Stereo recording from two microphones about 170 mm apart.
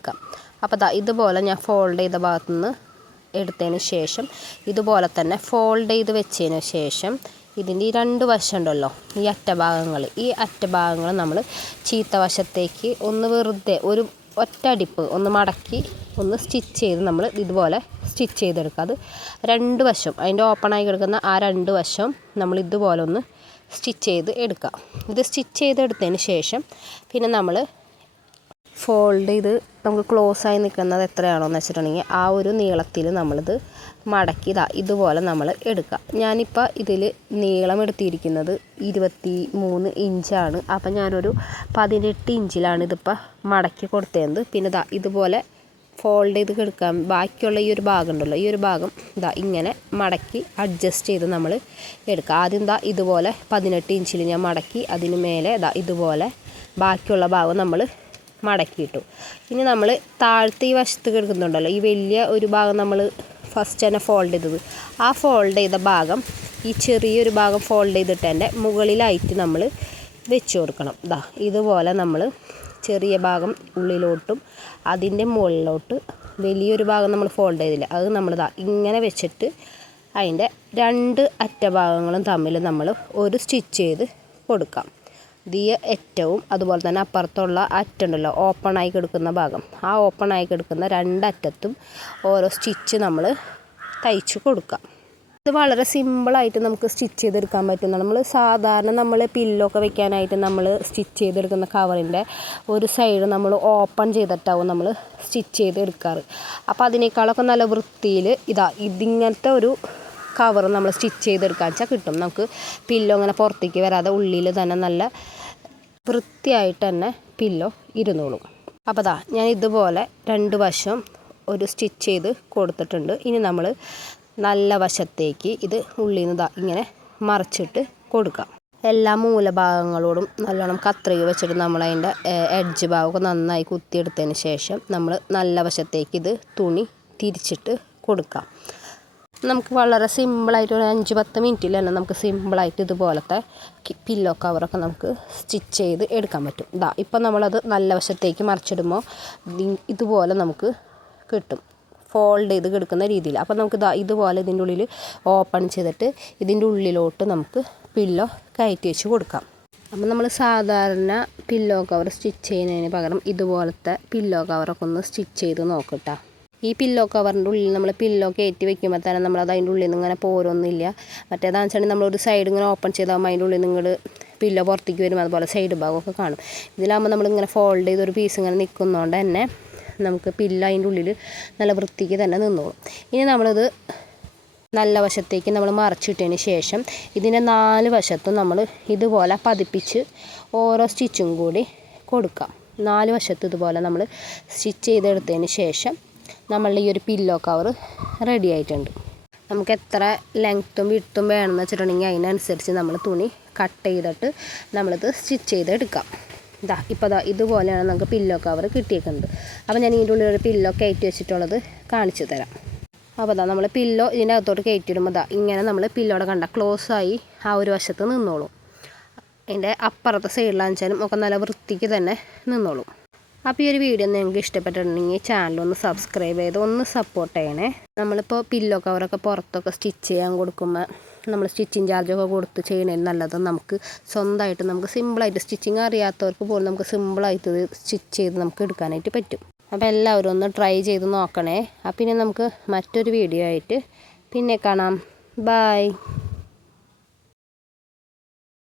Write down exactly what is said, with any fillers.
എടുക്കാം. അപ്പോൾ ദാ ഇതുപോലെ ഞാൻ ഫോൾഡ് ചെയ്ത ഭാഗത്തു നിന്ന് എടുത്തതിന് ശേഷം ഇതുപോലെ തന്നെ ഫോൾഡ് ചെയ്ത് വെച്ചതിന് ശേഷം ഇതിൻ്റെ ഈ രണ്ട് വശം ഉണ്ടല്ലോ, ഈ അറ്റഭാഗങ്ങൾ ഈ അറ്റഭാഗങ്ങൾ നമ്മൾ ചീത്ത വശത്തേക്ക് ഒന്ന് വെറുതെ ഒരു ഒറ്റടിപ്പ് ഒന്ന് മടക്കി ഒന്ന് സ്റ്റിച്ച് ചെയ്ത് നമ്മൾ ഇതുപോലെ സ്റ്റിച്ച് ചെയ്തെടുക്കുക. അത് രണ്ട് വശം അതിൻ്റെ ഓപ്പണായി കിടക്കുന്ന ആ രണ്ട് വശം നമ്മൾ ഇതുപോലെ ഒന്ന് സ്റ്റിച്ച് ചെയ്ത് എടുക്കുക. ഇത് സ്റ്റിച്ച് ചെയ്തെടുത്തതിന് ശേഷം പിന്നെ നമ്മൾ ഫോൾഡ് ചെയ്ത് നമുക്ക് ക്ലോസ് ആയി നിൽക്കുന്നത് എത്രയാണോ എന്ന് വെച്ചിട്ടുണ്ടെങ്കിൽ ആ ഒരു നീളത്തിൽ നമ്മളിത് മടക്കി ഇതാ ഇതുപോലെ നമ്മൾ എടുക്കുക. ഞാനിപ്പോൾ ഇതിൽ നീളം എടുത്തിരിക്കുന്നത് ഇരുപത്തി മൂന്ന് ഇഞ്ചാണ്. അപ്പം ഞാനൊരു പതിനെട്ട് ഇഞ്ചിലാണ് ഇതിപ്പോൾ മടക്കി കൊടുത്തത്. പിന്നെ ഇതാ ഇതുപോലെ ഫോൾഡ് ചെയ്ത് കിടക്കാൻ ബാക്കിയുള്ള ഈ ഒരു ഭാഗം ഉണ്ടല്ലോ, ഈ ഒരു ഭാഗം ഇതാ ഇങ്ങനെ മടക്കി അഡ്ജസ്റ്റ് ചെയ്ത് നമ്മൾ എടുക്കുക. ആദ്യം ഇതാ ഇതുപോലെ പതിനെട്ട് ഇഞ്ചിൽ ഞാൻ മടക്കി അതിന് മേലെ ഇതാ ഇതുപോലെ ബാക്കിയുള്ള ഭാഗം നമ്മൾ മടക്കിയിട്ടു. ഇനി നമ്മൾ താഴത്തെ ഈ വശത്ത് കിടക്കുന്നുണ്ടല്ലോ, ഈ വലിയ ഒരു ഭാഗം നമ്മൾ ഫസ്റ്റ് തന്നെ ഫോൾഡ് ചെയ്തത്, ആ ഫോൾഡ് ചെയ്ത ഭാഗം ഈ ചെറിയൊരു ഭാഗം ഫോൾഡ് ചെയ്തിട്ട് എൻ്റെ മുകളിലായിട്ട് നമ്മൾ വെച്ച് കൊടുക്കണം. ദാ ഇതുപോലെ നമ്മൾ ചെറിയ ഭാഗം ഉള്ളിലോട്ടും അതിൻ്റെ മുകളിലോട്ട് വലിയൊരു ഭാഗം നമ്മൾ ഫോൾഡ് ചെയ്തില്ല അത് നമ്മൾ ദാ ഇങ്ങനെ വെച്ചിട്ട് അതിൻ്റെ രണ്ട് അറ്റഭാഗങ്ങളും തമ്മിൽ നമ്മൾ ഒരു സ്റ്റിച്ച് ചെയ്ത് കൊടുക്കാം. ഈ ഏറ്റവും അതുപോലെ തന്നെ അപ്പുറത്തുള്ള അറ്റുണ്ടല്ലോ ഓപ്പണായി കിടക്കുന്ന ഭാഗം, ആ ഓപ്പണായി കിടക്കുന്ന രണ്ടറ്റത്തും ഓരോ സ്റ്റിച്ച് നമ്മൾ തയ്ച്ച് കൊടുക്കാം. ഇത് വളരെ സിമ്പിളായിട്ട് നമുക്ക് സ്റ്റിച്ച് ചെയ്തെടുക്കാൻ പറ്റും. നമ്മൾ സാധാരണ നമ്മൾ പില്ലൊക്കെ വെക്കാനായിട്ട് നമ്മൾ സ്റ്റിച്ച് ചെയ്തെടുക്കുന്ന കവറിൻ്റെ ഒരു സൈഡ് നമ്മൾ ഓപ്പൺ ചെയ്തിട്ടാവും നമ്മൾ സ്റ്റിച്ച് ചെയ്തെടുക്കാറ്. അപ്പോൾ അതിനേക്കാളൊക്കെ നല്ല വൃത്തിയിൽ ഇതാ ഇതിങ്ങനത്തെ ഒരു കവർ നമ്മൾ സ്റ്റിച്ച് ചെയ്തെടുക്കാൻ വെച്ചാൽ കിട്ടും. നമുക്ക് പില്ലോ അങ്ങനെ പുറത്തേക്ക് വരാതെ ഉള്ളിൽ തന്നെ നല്ല വൃത്തിയായിട്ട് തന്നെ പില്ലോ ഇരുന്നോളും. അപ്പോൾ ദാ ഞാൻ ഇതുപോലെ രണ്ട് വശം ഒരു സ്റ്റിച്ച് ചെയ്ത് കൊടുത്തിട്ടുണ്ട്. ഇനി നമ്മൾ നല്ല വശത്തേക്ക് ഇത് ഉള്ളിൽ നിന്ന് ഇങ്ങനെ മറിച്ചിട്ട് കൊടുക്കാം. എല്ലാ മൂലഭാഗങ്ങളോടും നല്ലോണം കത്രിക വെച്ചിട്ട് നമ്മൾ അതിൻ്റെ എഡ്ജ് ഭാഗമൊക്കെ നന്നായി കുത്തിയെടുത്തതിന് ശേഷം നമ്മൾ നല്ല വശത്തേക്ക് ഇത് തുണി തിരിച്ചിട്ട് കൊടുക്കാം. നമുക്ക് വളരെ സിമ്പിളായിട്ട് ഒരു അഞ്ച് പത്ത് മിനിറ്റിൽ തന്നെ നമുക്ക് സിമ്പിളായിട്ട് ഇതുപോലത്തെ പില്ലോ കവറൊക്കെ നമുക്ക് സ്റ്റിച്ച് ചെയ്ത് എടുക്കാൻ പറ്റും. ഇതാ ഇപ്പം നമ്മളത് നല്ല വശത്തേക്ക് മറിച്ചിടുമ്പോൾ ഇതുപോലെ നമുക്ക് കിട്ടും, ഫോൾഡ് ചെയ്ത് കിടക്കുന്ന രീതിയിൽ. അപ്പോൾ നമുക്ക് ഇതാ ഇതുപോലെ ഇതിൻ്റെ ഉള്ളിൽ ഓപ്പൺ ചെയ്തിട്ട് ഇതിൻ്റെ ഉള്ളിലോട്ട് നമുക്ക് പില്ലോ കയറ്റി വെച്ച് കൊടുക്കാം. അപ്പം നമ്മൾ സാധാരണ പില്ലോ കവർ സ്റ്റിച്ച് ചെയ്യുന്നതിന് പകരം ഇതുപോലത്തെ പില്ലോ കവറൊക്കെ ഒന്ന് സ്റ്റിച്ച് ചെയ്ത് നോക്കട്ടോ. ഈ പില്ലോ കവറിൻ്റെ ഉള്ളിൽ നമ്മൾ പില്ലോ കയറ്റി വെക്കുമ്പോൾ തന്നെ നമ്മളത് അതിൻ്റെ ഉള്ളിൽ നിന്ന് ഇങ്ങനെ പോരൊന്നുമില്ല. മറ്റേതാണെന്ന് വെച്ചിട്ടുണ്ടെങ്കിൽ നമ്മളൊരു സൈഡ് ഇങ്ങനെ ഓപ്പൺ ചെയ്താകുമ്പോൾ അതിൻ്റെ ഉള്ളിൽ നിങ്ങൾ പില്ലോ പുറത്തേക്ക് വരും, അതുപോലെ സൈഡ് ഭാഗമൊക്കെ കാണും. ഇതിലാകുമ്പോൾ നമ്മളിങ്ങനെ ഫോൾഡ് ചെയ്തൊരു പീസ് ഇങ്ങനെ നിൽക്കുന്നതുകൊണ്ട് തന്നെ നമുക്ക് പില്ലോ അതിൻ്റെ ഉള്ളിൽ നല്ല വൃത്തിക്ക് തന്നെ നിന്നോളും. ഇനി നമ്മളിത് നല്ല വശത്തേക്ക് നമ്മൾ മറച്ചിട്ടതിന് ശേഷം ഇതിൻ്റെ നാല് വശത്തും നമ്മൾ ഇതുപോലെ പതിപ്പിച്ച് ഓരോ സ്റ്റിച്ചും കൂടി കൊടുക്കാം. നാല് വശത്തും ഇതുപോലെ നമ്മൾ സ്റ്റിച്ച് ചെയ്തെടുത്തതിന് ശേഷം നമ്മളുടെ ഈ ഒരു പില്ലോ കവർ റെഡി ആയിട്ടുണ്ട്. നമുക്ക് എത്ര ലെങ്ത്തും വിഡ്ത്തും വേണമെന്ന് വെച്ചിട്ടുണ്ടെങ്കിൽ അതിനനുസരിച്ച് നമ്മൾ തുണി കട്ട് ചെയ്തിട്ട് നമ്മളിത് സ്റ്റിച്ച് ചെയ്തെടുക്കാം. ഇതാ ഇപ്പോൾ ദാ ഇതുപോലെയാണ് നമുക്ക് പില്ലോ കവർ കിട്ടിയേക്കുന്നത്. അപ്പോൾ ഞാൻ ഇതിൻ്റെ ഉള്ളിൽ ഒരു പില്ലോ കയറ്റി വെച്ചിട്ടുള്ളത് കാണിച്ചു തരാം. അപ്പോൾ ദാ നമ്മൾ പില്ലോ ഇതിൻ്റെ അകത്തോട്ട് കയറ്റിയിടുമ്പോൾ ദാ ഇങ്ങനെ നമ്മൾ പില്ലോടെ കണ്ട ക്ലോസായി ആ ഒരു വശത്ത് നിന്നോളും. അതിൻ്റെ അപ്പുറത്തെ സൈഡിലാണെച്ചാലും ഒക്കെ നല്ല വൃത്തിക്ക് തന്നെ നിന്നോളും. അപ്പോൾ ഈ ഒരു വീഡിയോ നിങ്ങൾക്ക് ഇഷ്ടപ്പെട്ടിട്ടുണ്ടെങ്കിൽ ചാനലൊന്ന് സബ്സ്ക്രൈബ് ചെയ്ത് ഒന്ന് സപ്പോർട്ട് ചെയ്യണേ. നമ്മളിപ്പോൾ പില്ലോ കവറൊക്കെ പുറത്തൊക്കെ സ്റ്റിച്ച് ചെയ്യാൻ കൊടുക്കുമ്പോൾ നമ്മൾ സ്റ്റിച്ചിങ് ചാർജൊക്കെ കൊടുത്ത് ചെയ്യണതിന് നല്ലത് നമുക്ക് സ്വന്തമായിട്ട് നമുക്ക് സിമ്പിളായിട്ട് സ്റ്റിച്ചിങ് അറിയാത്തവർക്ക് പോലും നമുക്ക് സിമ്പിളായിട്ട് ഇത് സ്റ്റിച്ച് ചെയ്ത് നമുക്ക് എടുക്കാനായിട്ട് പറ്റും. അപ്പോൾ എല്ലാവരും ഒന്ന് ട്രൈ ചെയ്ത് നോക്കണേ. അപ്പം പിന്നെ നമുക്ക് മറ്റൊരു വീഡിയോ ആയിട്ട് പിന്നെ കാണാം. ബായ്.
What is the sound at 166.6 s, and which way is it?
Speech, centre (ahead or behind).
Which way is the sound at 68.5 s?
Centre (ahead or behind).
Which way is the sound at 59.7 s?
5° left (ahead or behind).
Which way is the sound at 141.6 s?
5° right (ahead or behind).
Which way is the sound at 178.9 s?
55° right (ahead or behind).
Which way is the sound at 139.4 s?
Centre (ahead or behind).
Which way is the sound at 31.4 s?
15° right (ahead or behind).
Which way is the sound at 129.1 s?
5° right (ahead or behind).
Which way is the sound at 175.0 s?
50° right (ahead or behind).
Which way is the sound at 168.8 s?
55° right (ahead or behind).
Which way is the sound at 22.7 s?
5° right (ahead or behind).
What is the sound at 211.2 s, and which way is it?
A woman's voice, 55° right (ahead or behind).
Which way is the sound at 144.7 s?
20° right (ahead or behind).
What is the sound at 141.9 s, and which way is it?
Speech, 20° right (ahead or behind).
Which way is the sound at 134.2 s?
Centre (ahead or behind).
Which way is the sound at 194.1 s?
Centre (ahead or behind).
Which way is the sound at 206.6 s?
55° right (ahead or behind).